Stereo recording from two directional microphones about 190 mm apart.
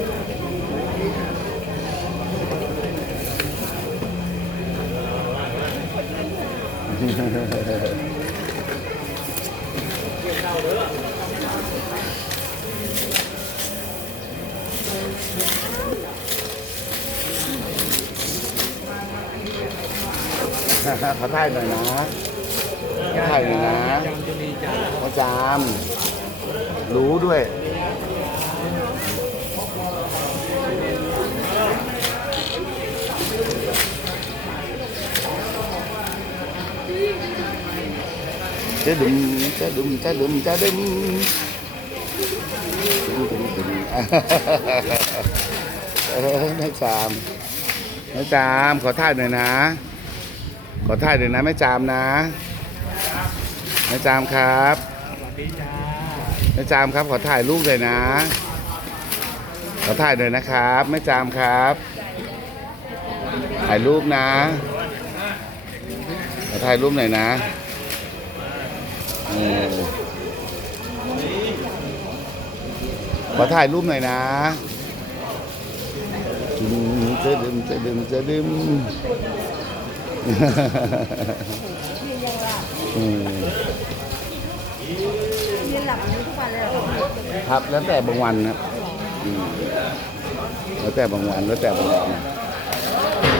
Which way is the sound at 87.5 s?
10° left (ahead or behind).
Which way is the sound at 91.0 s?
Centre (ahead or behind).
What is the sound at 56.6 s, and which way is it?
Speech, 15° right (ahead or behind).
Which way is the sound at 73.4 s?
Centre (ahead or behind).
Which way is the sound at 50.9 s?
15° right (ahead or behind).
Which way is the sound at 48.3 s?
10° right (ahead or behind).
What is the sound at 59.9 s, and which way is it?
Speech, 15° right (ahead or behind).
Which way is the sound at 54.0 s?
15° right (ahead or behind).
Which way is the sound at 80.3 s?
Centre (ahead or behind).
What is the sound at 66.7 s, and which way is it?
Speech, centre (ahead or behind).